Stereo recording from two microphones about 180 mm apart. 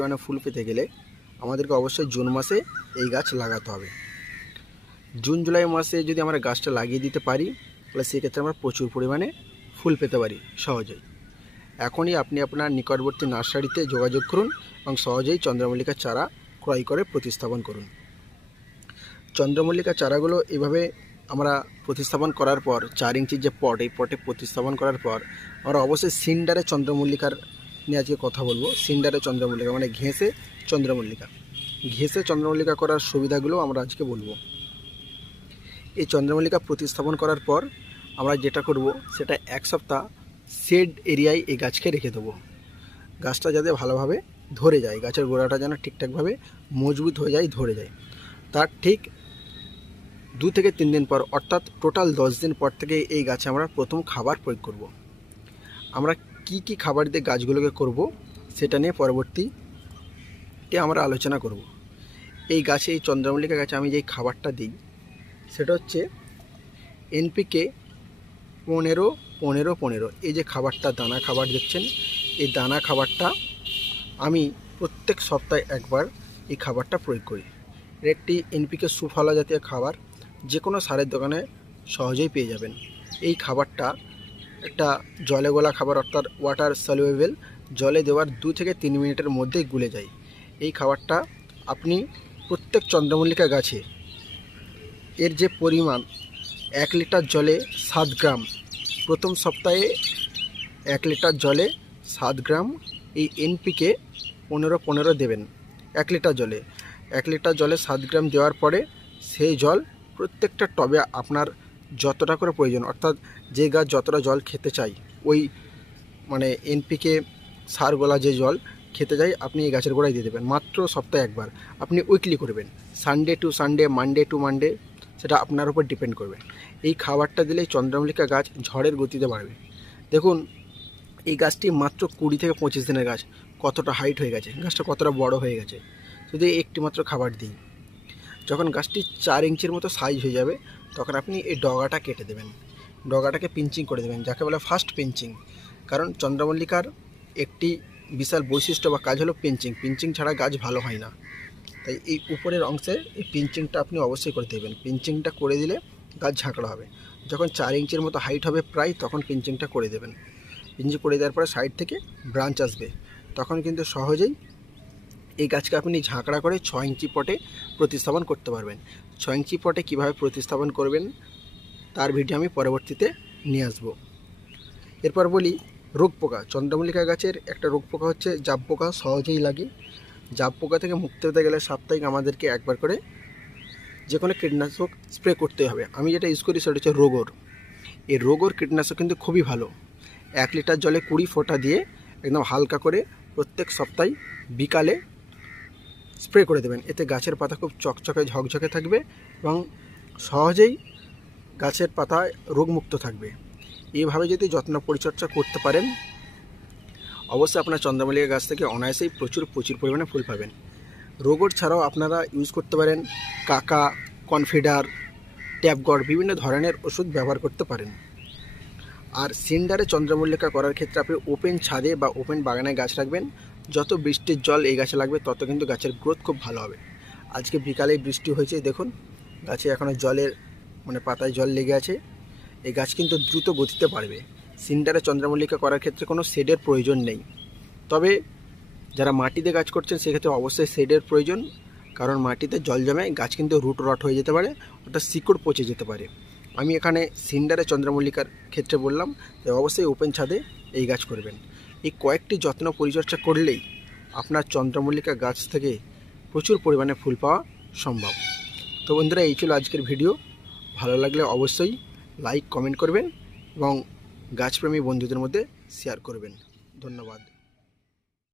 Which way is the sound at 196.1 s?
10° right (ahead or behind).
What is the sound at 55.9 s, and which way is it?
Speech, 10° right (ahead or behind).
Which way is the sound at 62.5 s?
5° right (ahead or behind).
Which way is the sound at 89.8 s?
5° right (ahead or behind).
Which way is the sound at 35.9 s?
15° right (ahead or behind).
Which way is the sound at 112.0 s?
5° right (ahead or behind).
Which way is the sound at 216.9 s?
15° right (ahead or behind).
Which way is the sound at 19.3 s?
10° right (ahead or behind).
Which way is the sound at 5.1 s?
10° right (ahead or behind).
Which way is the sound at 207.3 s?
5° right (ahead or behind).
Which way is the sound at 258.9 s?
Centre (ahead or behind).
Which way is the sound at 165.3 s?
10° right (ahead or behind).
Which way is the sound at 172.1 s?
5° right (ahead or behind).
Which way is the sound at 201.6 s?
15° right (ahead or behind).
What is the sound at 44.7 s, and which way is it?
Speech, 10° right (ahead or behind).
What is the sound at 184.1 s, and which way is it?
Speech, 20° right (ahead or behind).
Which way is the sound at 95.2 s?
5° right (ahead or behind).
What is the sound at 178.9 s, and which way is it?
Speech, 5° left (ahead or behind).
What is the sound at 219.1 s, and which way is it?
Speech, 5° right (ahead or behind).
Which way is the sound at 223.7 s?
5° right (ahead or behind).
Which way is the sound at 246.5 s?
5° right (ahead or behind).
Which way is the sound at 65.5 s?
20° right (ahead or behind).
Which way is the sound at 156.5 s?
5° right (ahead or behind).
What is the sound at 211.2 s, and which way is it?
Speech, 25° right (ahead or behind).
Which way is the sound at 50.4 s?
5° right (ahead or behind).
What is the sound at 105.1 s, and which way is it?
Speech, 5° right (ahead or behind).